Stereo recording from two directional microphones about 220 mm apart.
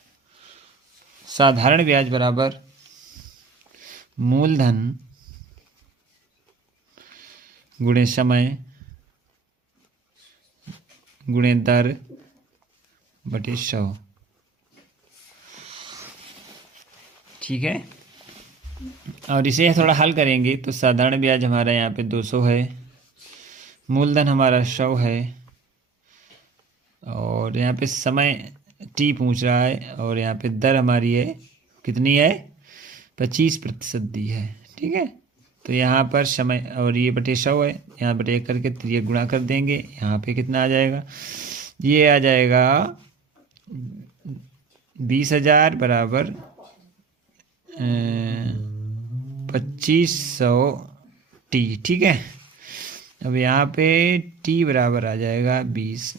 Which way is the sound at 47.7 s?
40° right (ahead or behind).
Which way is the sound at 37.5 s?
40° right (ahead or behind).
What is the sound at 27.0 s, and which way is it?
Speech, 35° right (ahead or behind).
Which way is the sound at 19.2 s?
35° right (ahead or behind).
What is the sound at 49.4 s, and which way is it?
Speech, 40° right (ahead or behind).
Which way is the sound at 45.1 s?
40° right (ahead or behind).